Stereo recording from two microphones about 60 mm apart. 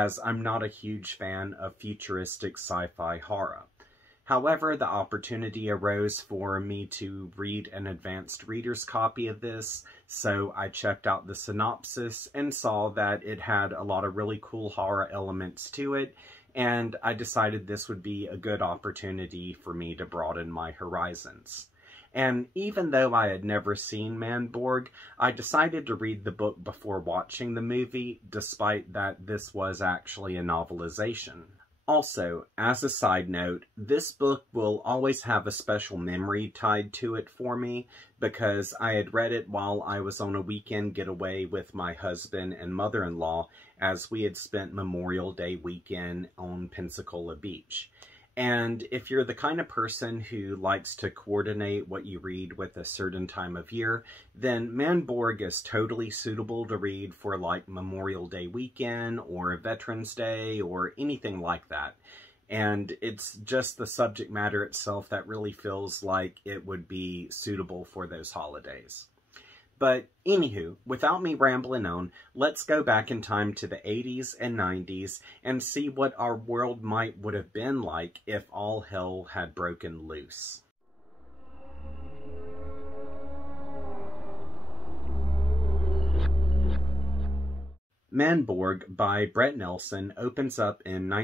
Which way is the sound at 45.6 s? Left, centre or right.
Right.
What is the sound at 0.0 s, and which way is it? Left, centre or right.
Speech, right.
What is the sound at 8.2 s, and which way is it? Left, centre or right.
Speech, right.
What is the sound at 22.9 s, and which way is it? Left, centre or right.
Speech, right.